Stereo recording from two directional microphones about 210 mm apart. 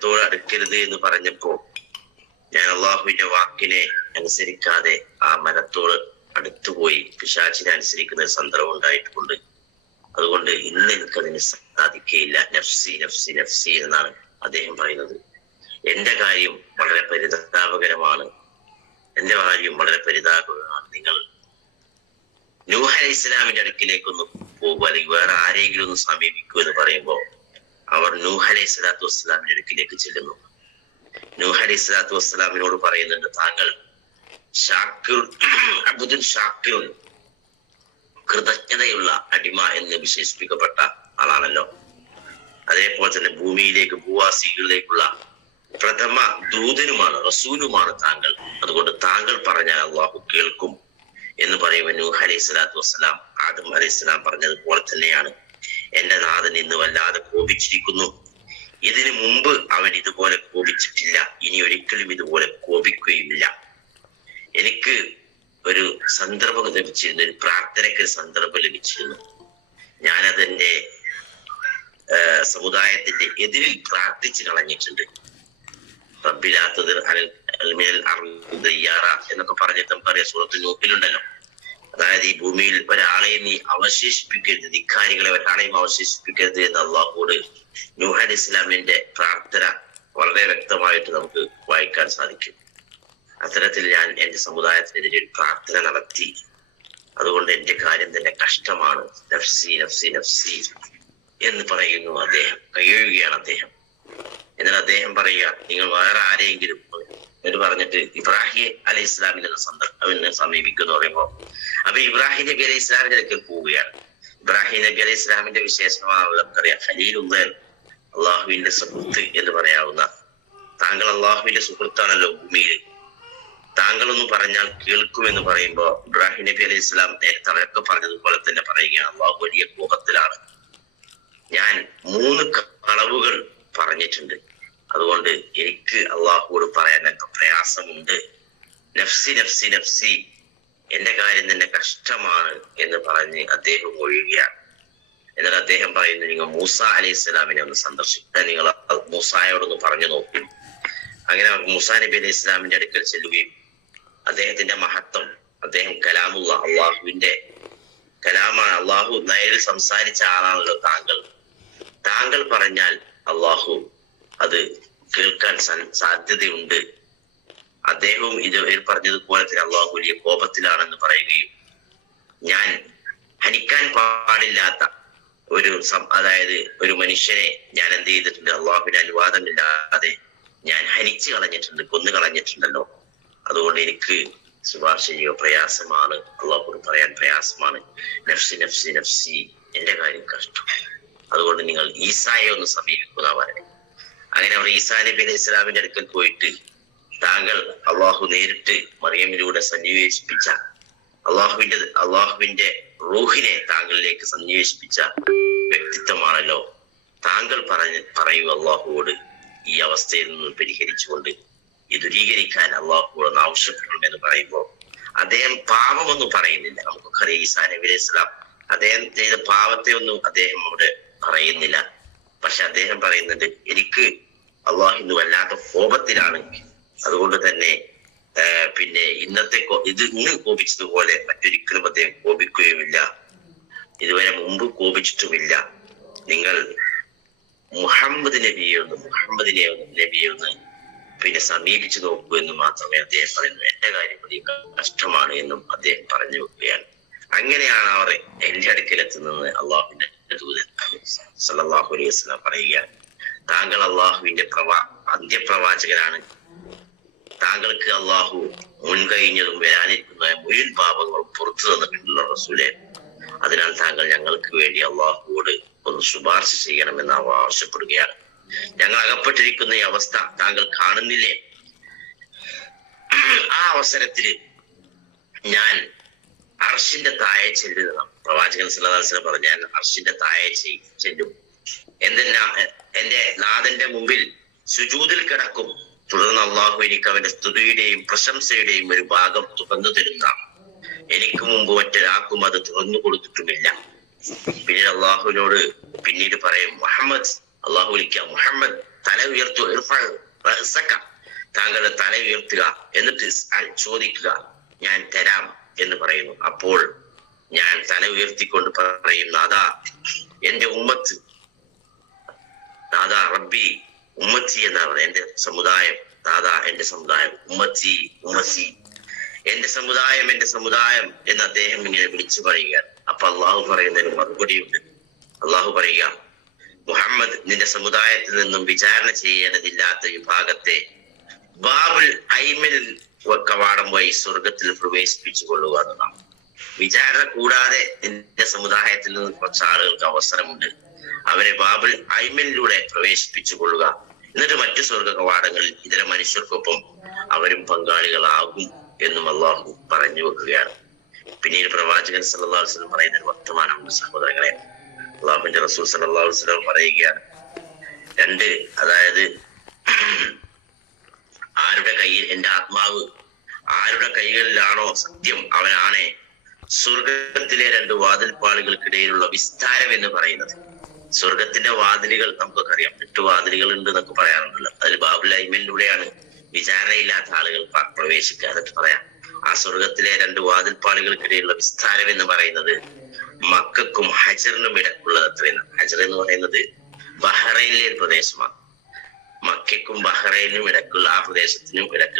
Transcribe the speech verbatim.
മരണത്തോട് അടുക്കരുത് എന്ന് പറഞ്ഞപ്പോ ഞാൻ അള്ളാഹുവിന്റെ വാക്കിനെ അനുസരിക്കാതെ ആ മരത്തോട് അടുത്തുപോയി പിശാചിനെ അനുസരിക്കുന്ന സന്ദർഭം ഉണ്ടായിട്ടുണ്ട്. അതുകൊണ്ട് ഇന്ന് എനിക്കതിന് സാധിക്കുകയില്ല. നഫ്സി നഫ്സി നഫ്സി എന്നാണ് അദ്ദേഹം പറയുന്നത്. എന്റെ കാര്യം വളരെ പരിതാപകരമാണ്, എന്റെ കാര്യം വളരെ പരിതാപകരമാണ്. നിങ്ങൾ നൂഹ് അലൈഹി ഇസ്ലാമിന്റെ അടുക്കിലേക്കൊന്ന് പോകുക, അല്ലെങ്കിൽ വേറെ ആരെങ്കിലും ഒന്ന് സമീപിക്കൂ എന്ന് പറയുമ്പോ അവർ നൂഹ് അലൈഹി സ്വലാത്തു വസ്സലാമിന്റെ അടുക്കിലേക്ക് ചെല്ലുന്നു. നൂഹ് അലൈഹി സ്വലാത്തു വസ്സലാമിനോട് പറയുന്നുണ്ട്, താങ്കൾ ഷാക്കിർ അബ്ദുൽ ഷാക്കിർ കൃതജ്ഞതയുള്ള അടിമ എന്ന് വിശേഷിപ്പിക്കപ്പെട്ട ആളാണല്ലോ. അതേപോലെ തന്നെ ഭൂമിയിലേക്ക് ഭൂവാസികളിലേക്കുള്ള പ്രഥമ ദൂതനുമാണ്, റസൂലുമാണ് താങ്കൾ. അതുകൊണ്ട് താങ്കൾ പറഞ്ഞാൽ അള്ളാഹു കേൾക്കും എന്ന് പറയുമ്പോൾ നൂഹ് അലൈഹി സ്വലാത്തു വസ്സലാം ആദം അലൈഹി സ്വലാം പറഞ്ഞതുപോലെ തന്നെയാണ്, എന്റെ നാഥൻ ഇന്ന് വല്ലാതെ കോപിച്ചിരിക്കുന്നു. ഇതിനു മുമ്പ് അവൻ ഇതുപോലെ കോപിച്ചിട്ടില്ല, ഇനി ഒരിക്കലും ഇതുപോലെ കോപിക്കുകയുമില്ല. എനിക്ക് ഒരു സന്ദർഭം ലഭിച്ചിരുന്നു, ഒരു പ്രാർത്ഥനയ്ക്ക് ഒരു സന്ദർഭം ലഭിച്ചിരുന്നു. ഞാനതെന്റെ സമുദായത്തിന്റെ എതിരിൽ പ്രാർത്ഥിച്ചു കളഞ്ഞിട്ടുണ്ട്. റബ്ബിലാത്തതിർ എന്നൊക്കെ പറഞ്ഞിട്ട് നമുക്കറിയാം, സൂറത്തുൽ നൂഹിലുണ്ടല്ലോ. അതായത് ഈ ഭൂമിയിൽ ഒരാളെയും നീ അവശേഷിപ്പിക്കരുത്, ധിക്കാരികളെ ഒരാളെയും അവശേഷിപ്പിക്കരുത് എന്ന് അള്ളാഹുവോട് നൂഹ് അലൈഹി ഇസ്ലാമിന്റെ പ്രാർത്ഥന വളരെ വ്യക്തമായിട്ട് നമുക്ക് വായിക്കാൻ സാധിക്കും. അത്തരത്തിൽ ഞാൻ എന്റെ സമുദായത്തിനെതിരെ ഒരു പ്രാർത്ഥന നടത്തി. അതുകൊണ്ട് എന്റെ കാര്യം തന്നെ കഷ്ടമാണ്. നഫ്സി നഫ്സി നഫ്സി എന്ന് പറയുന്നു അദ്ദേഹം, കഴിയുകയാണ് അദ്ദേഹം. എന്നാൽ അദ്ദേഹം പറയുക, നിങ്ങൾ വേറെ ആരെയെങ്കിലും എന്ന് പറഞ്ഞിട്ട് ഇബ്രാഹിം അലൈഹി ഇസ്ലാമിന്റെ സന്ദർഭം സമീപിക്കുന്നു പറയുമ്പോ അപ്പൊ ഇബ്രാഹിം നബി അലൈഹി ഇസ്ലാമിന്റെ അടുക്കൽ പോവുകയാണ്. ഇബ്രാഹിം നബി അലൈഹി ഇസ്ലാമിന്റെ വിശേഷമാണ് നമുക്കറിയാം, ഖലീലുല്ലാഹ്, അള്ളാഹുവിന്റെ സുഹൃത്ത് എന്ന് പറയാവുന്ന. താങ്കൾ അള്ളാഹുവിന്റെ സുഹൃത്താണല്ലോ ഭൂമിയിൽ, താങ്കളൊന്ന് പറഞ്ഞാൽ കേൾക്കുമെന്ന് പറയുമ്പോ ഇബ്രാഹിം നബി അലൈഹി ഇസ്ലാം നേരത്തെ അവരൊക്കെ പറഞ്ഞതുപോലെ തന്നെ പറയുകയാണ്, അള്ളാഹു വലിയ കോപത്തിലാണ്. ഞാൻ മൂന്ന് കളവുകൾ പറഞ്ഞിട്ടുണ്ട്, അതുകൊണ്ട് എനിക്ക് അള്ളാഹുവോട് പറയാനൊക്കെ പ്രയാസമുണ്ട്. നഫ്സി നഫ്സി നഫ്സി, എന്റെ കാര്യം തന്നെ കഷ്ടമാണ് എന്ന് പറഞ്ഞ് അദ്ദേഹം ഒഴുകുകയാണ്. എന്നാൽ അദ്ദേഹം പറയുന്നു, നിങ്ങൾ മൂസ അലൈഹി സ്വലാമിനെ ഒന്ന് സന്ദർശിക്കാൻ നിങ്ങൾ മൂസായോടൊന്ന് പറഞ്ഞു നോക്കും. അങ്ങനെ മൂസാ നബി അലൈഹി ഇസ്ലാമിന്റെ അടുക്കൽ ചെല്ലുകയും അദ്ദേഹത്തിന്റെ മഹത്വം, അദ്ദേഹം കലാമുള്ള അള്ളാഹുവിന്റെ കലാമാണ്, അള്ളാഹു നേരിൽ സംസാരിച്ച ആളാണല്ലോ താങ്കൾ. താങ്കൾ പറഞ്ഞാൽ അള്ളാഹു അത് കേൾക്കാൻ സാധ്യതയുണ്ട്. അദ്ദേഹവും ഇത് പറഞ്ഞതുപോലെ തന്നെ അള്ളാഹു വലിയ കോപത്തിലാണെന്ന് പറയുകയും, ഞാൻ ഹനിക്കാൻ പാടില്ലാത്ത ഒരു അതായത് ഒരു മനുഷ്യനെ ഞാൻ എന്ത് ചെയ്തിട്ടുണ്ട്, അള്ളാഹുവിന്റെ അനുവാദമില്ലാതെ ഞാൻ ഹനിച്ചു കളഞ്ഞിട്ടുണ്ട്, കൊന്നു കളഞ്ഞിട്ടുണ്ടല്ലോ. അതുകൊണ്ട് എനിക്ക് ശുപാർശ ചെയ്യുക പ്രയാസമാണ്, അള്ളാഹുവോട് പറയാൻ പ്രയാസമാണ്. നഫ്സി നഫ്സി നഫ്സി, എന്റെ കാര്യം കഷ്ടം. അതുകൊണ്ട് നിങ്ങൾ ഈസായെ ഒന്ന് സമീപിക്കുന്ന പറയുന്നത്. അങ്ങനെ അവർ ഈസാ നബി അലൈഹി ഇസ്ലാമിന്റെ അടുക്കൽ പോയിട്ട് താങ്കൾ അള്ളാഹു നേരിട്ട് മറിയമിലൂടെ സന്നിവേശിപ്പിച്ച അള്ളാഹുവിന്റെ അള്ളാഹുവിന്റെ റൂഹിനെ താങ്കളിലേക്ക് സന്നിവേശിപ്പിച്ച വ്യക്തിത്വമാണല്ലോ. താങ്കൾ പറഞ്ഞ് പറയൂ അള്ളാഹുവോട് ഈ അവസ്ഥയിൽ നിന്ന് പരിഹരിച്ചുകൊണ്ട് ഇത് ദൂരീകരിക്കാൻ അള്ളാഹുവോട് ആവശ്യപ്പെടണമെന്ന് പറയുമ്പോൾ അദ്ദേഹം പാപമൊന്നും പറയുന്നില്ല. നമുക്കറിയാം ഈസാ നബി അലൈഹി സ്വലാം അദ്ദേഹം ചെയ്ത പാപത്തെ ഒന്നും അദ്ദേഹം അവിടെ പറയുന്നില്ല. പക്ഷെ അദ്ദേഹം പറയുന്നുണ്ട്, എനിക്ക് അള്ളാഹു ഇന്ന് വല്ലാത്ത കോപത്തിലാണ്, അതുകൊണ്ട് തന്നെ പിന്നെ ഇന്നത്തെ ഇത് ഇന്ന് കോപിച്ചതുപോലെ മറ്റൊരിക്കലും അദ്ദേഹം കോപിക്കുകയുമില്ല, ഇതുവരെ മുമ്പ് കോപിച്ചിട്ടുമില്ല. നിങ്ങൾ മുഹമ്മദ് നബിയെ ഒന്ന് മുഹമ്മദിനെ ഒന്ന് നബിയെ ഒന്ന് പിന്നെ സമീപിച്ചു നോക്കൂ എന്ന് മാത്രമേ അദ്ദേഹം പറയുന്നു. എന്റെ കാര്യം വലിയ കഷ്ടമാണ് എന്നും അദ്ദേഹം പറഞ്ഞു വെക്കുകയാണ്. അങ്ങനെയാണ് അവർ എന്റെ അടുക്കലെത്തുന്നത്. അള്ളാഹുവിന്റെ ദൂതൻ സല്ലല്ലാഹു അലൈഹി വസല്ലം പറയുകയാണ്, താങ്കൾ അള്ളാഹുവിന്റെ പ്രവാ അന്ത്യപ്രവാചകനാണ്. താങ്കൾക്ക് അള്ളാഹു മുൻകഴിഞ്ഞതും വരാനിരിക്കുന്ന മുഴുവൻ പാപങ്ങളും പുറത്തു തന്നിട്ടുള്ള റസൂലേ, അതിനാൽ താങ്കൾ ഞങ്ങൾക്ക് വേണ്ടി അള്ളാഹുവോട് ഒന്ന് ശുപാർശ ചെയ്യണമെന്ന് അവ ആവശ്യപ്പെടുകയാണ്. ഞങ്ങൾ അകപ്പെട്ടിരിക്കുന്ന ഈ അവസ്ഥ താങ്കൾ കാണുന്നില്ലേ? ആ അവസരത്തിൽ ഞാൻ അർശിന്റെ താഴെ ചെല്ലുന്ന പ്രവാചകൻ സല്ലല്ലാഹു അലൈഹി വസല്ലം പറഞ്ഞു, ഞാൻ അർശിന്റെ താഴെ ചെല്ലും, എന്തെന്നാ എന്റെ നാഥന്റെ മുമ്പിൽ സുജൂദിൽ കിടക്കും. തുടർന്ന് അള്ളാഹു എനിക്ക് അവന്റെ സ്തുതിയുടെയും പ്രശംസയുടെയും ഒരു ഭാഗം തുറന്നു തരുന്ന, എനിക്ക് മുമ്പ് മറ്റൊരാൾക്കും അത് തുറന്നു കൊടുത്തിട്ടുമില്ല. പിന്നീട് അള്ളാഹുവിനോട് പിന്നീട് പറയും, മുഹമ്മദ്, അള്ളാഹു വിളിക്കുക, മുഹമ്മദ് തല ഉയർത്തു, താങ്കളുടെ തല ഉയർത്തുക, എന്നിട്ട് ചോദിക്കുക, ഞാൻ തരാം എന്ന് പറയുന്നു. അപ്പോൾ ഞാൻ തല ഉയർത്തിക്കൊണ്ട് പറയും, നാദാ എന്റെ ഉമ്മത്ത്, നാദാ റബ്ബി ഉമ്മത്തി എന്നാണ് എന്റെ സമുദായം, ദാദാ എന്റെ സമുദായം, ഉമ്മത്തി ഉമ്മത്തി എന്റെ സമുദായം എന്റെ സമുദായം എന്ന് അദ്ദേഹം ഇങ്ങനെ വിളിച്ചു പറയുകയാണ്. അപ്പൊ അള്ളാഹു പറയുന്നതിന് മറുപടിയുണ്ട്. അള്ളാഹു പറയുക, മുഹമ്മദ് നിന്റെ സമുദായത്തിൽ നിന്നും വിചാരണ ചെയ്യേണ്ടതില്ലാത്ത വിഭാഗത്തെ ബാബുൽ ഐമനിൽ കവാടം വഴി സ്വർഗത്തിൽ പ്രവേശിപ്പിച്ചു കൊള്ളുക എന്നതാണ്. വിചാരണ കൂടാതെ നിന്റെ സമുദായത്തിൽ നിന്ന് കുറച്ച് ആളുകൾക്ക് അവസരമുണ്ട്, അവരെ ബാബുൽ ഐമനിലൂടെ പ്രവേശിപ്പിച്ചു കൊള്ളുക, എന്നിട്ട് മറ്റു സ്വർഗ കവാടങ്ങളിൽ ഇതര മനുഷ്യർക്കൊപ്പം അവരും പങ്കാളികളാകും എന്നും അള്ളാഹു പറഞ്ഞു വെക്കുകയാണ്. പിന്നീട് പ്രവാചകൻ സല്ലല്ലാഹു അലൈഹി വസല്ലം പറയുന്ന ഒരു വർത്തമാനമുണ്ട് സഹോദരങ്ങളെ. അള്ളാഹുവിന്റെ റസൂൽ സല്ലല്ലാഹു അലൈഹി വസല്ലം പറയുകയാണ്, രണ്ട് അതായത് ആരുടെ കയ്യിൽ എന്റെ ആത്മാവ് ആരുടെ കൈകളിലാണോ സത്യം അവനാണ് സ്വർഗത്തിലെ രണ്ട് വാതിൽപ്പാളുകൾക്കിടയിലുള്ള വിസ്താരം എന്ന് പറയുന്നത്. സ്വർഗത്തിന്റെ വാതിലുകൾ നമുക്കൊക്കെ അറിയാം, എട്ട് വാതിലുകൾ ഉണ്ട് എന്നൊക്കെ പറയാറുണ്ടല്ലോ. അതിൽ ബാബുൽ ഐമനിലൂടെയാണ് വിചാരണയില്ലാത്ത ആളുകൾ പ്രവേശിക്കുക. എന്നിട്ട് പറയാം, ആ സ്വർഗത്തിലെ രണ്ട് വാതിൽപ്പാളുകൾക്കിടയിലുള്ള വിസ്താരം എന്ന് പറയുന്നത് മക്കൾക്കും ഹജറിനും ഇടക്കുള്ളത് അത്രയാണ്. ഹജർ എന്ന് പറയുന്നത് ബഹ്റൈനിലെ ഒരു പ്രദേശമാണ്. മക്കയ്ക്കും ബഹ്റൈനും ഇടക്കുള്ള ആ പ്രദേശത്തിനും ഇടക്കുള്ള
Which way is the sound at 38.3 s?
50° right (ahead or behind).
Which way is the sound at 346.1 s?
50° right (ahead or behind).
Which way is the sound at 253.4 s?
50° right (ahead or behind).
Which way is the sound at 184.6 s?
50° right (ahead or behind).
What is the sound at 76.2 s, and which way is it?
A man's voice, 50° right (ahead or behind).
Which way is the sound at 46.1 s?
50° right (ahead or behind).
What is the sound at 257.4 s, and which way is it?
A man's voice, 50° right (ahead or behind).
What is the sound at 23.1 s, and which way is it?
A man's voice, 50° right (ahead or behind).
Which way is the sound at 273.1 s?
50° right (ahead or behind).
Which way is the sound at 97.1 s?
50° right (ahead or behind).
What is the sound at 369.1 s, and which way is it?
A man's voice, 50° right (ahead or behind).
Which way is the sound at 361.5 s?
55° right (ahead or behind).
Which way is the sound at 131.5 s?
50° right (ahead or behind).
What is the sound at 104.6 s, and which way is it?
A man's voice, 50° right (ahead or behind).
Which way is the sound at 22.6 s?
50° right (ahead or behind).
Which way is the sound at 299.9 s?
50° right (ahead or behind).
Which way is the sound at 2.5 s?
50° right (ahead or behind).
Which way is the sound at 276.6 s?
50° right (ahead or behind).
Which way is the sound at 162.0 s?
50° right (ahead or behind).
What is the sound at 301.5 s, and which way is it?
A man's voice, 50° right (ahead or behind).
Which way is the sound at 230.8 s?
50° right (ahead or behind).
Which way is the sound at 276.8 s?
50° right (ahead or behind).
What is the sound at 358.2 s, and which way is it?
A man's voice, 50° right (ahead or behind).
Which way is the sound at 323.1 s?
50° right (ahead or behind).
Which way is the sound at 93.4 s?
50° right (ahead or behind).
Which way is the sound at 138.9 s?
50° right (ahead or behind).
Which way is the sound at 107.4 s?
50° right (ahead or behind).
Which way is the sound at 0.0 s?
50° right (ahead or behind).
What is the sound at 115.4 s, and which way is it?
A man's voice, 50° right (ahead or behind).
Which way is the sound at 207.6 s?
50° right (ahead or behind).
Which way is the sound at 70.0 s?
50° right (ahead or behind).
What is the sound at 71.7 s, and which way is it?
Speech, 50° right (ahead or behind).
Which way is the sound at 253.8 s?
50° right (ahead or behind).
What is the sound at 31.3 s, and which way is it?
A man's voice, 50° right (ahead or behind).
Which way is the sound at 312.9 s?
50° right (ahead or behind).